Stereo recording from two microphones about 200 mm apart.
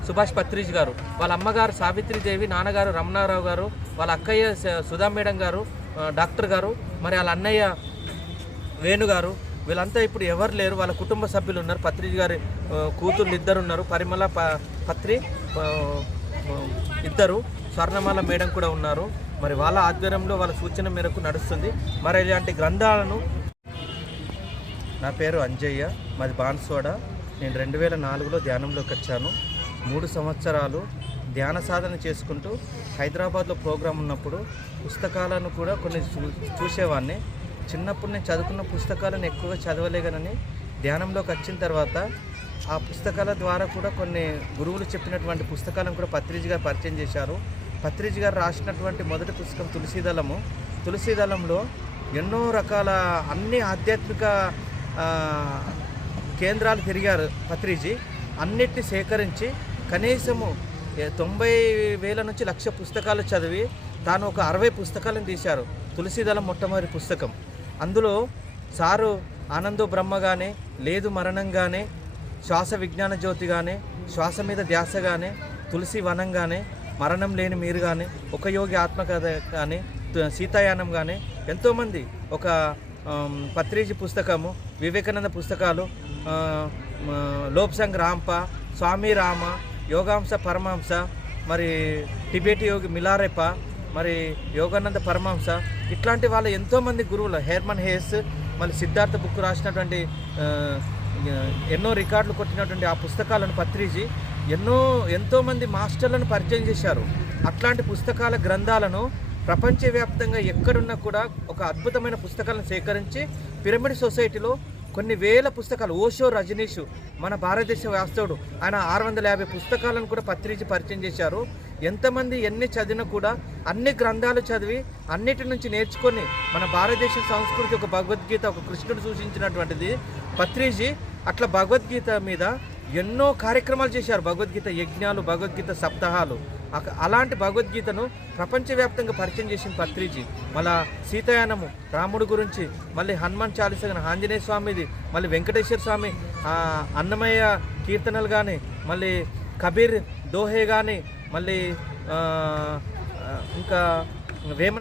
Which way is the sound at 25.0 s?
Centre (ahead or behind).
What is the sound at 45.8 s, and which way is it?
Speech, centre (ahead or behind).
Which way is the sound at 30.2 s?
Centre (ahead or behind).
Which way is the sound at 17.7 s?
Centre (ahead or behind).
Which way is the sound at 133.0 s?
5° left (ahead or behind).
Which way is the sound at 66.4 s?
Centre (ahead or behind).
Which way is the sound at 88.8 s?
5° left (ahead or behind).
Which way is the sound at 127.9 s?
5° left (ahead or behind).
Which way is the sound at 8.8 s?
5° right (ahead or behind).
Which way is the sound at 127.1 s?
25° left (ahead or behind).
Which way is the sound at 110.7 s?
5° left (ahead or behind).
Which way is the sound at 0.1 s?
Centre (ahead or behind).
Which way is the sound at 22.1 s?
15° left (ahead or behind).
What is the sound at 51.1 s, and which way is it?
Speech, centre (ahead or behind).